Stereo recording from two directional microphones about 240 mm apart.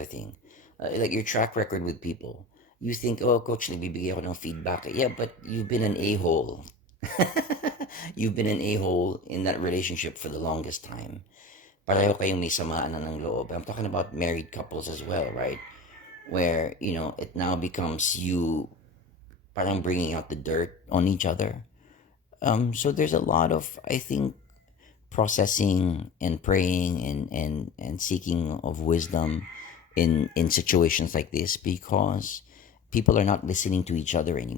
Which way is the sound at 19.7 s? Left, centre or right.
Left.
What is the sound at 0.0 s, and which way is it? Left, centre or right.
Speech, left.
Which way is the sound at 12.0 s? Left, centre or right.
Left.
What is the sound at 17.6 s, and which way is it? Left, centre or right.
Speech, left.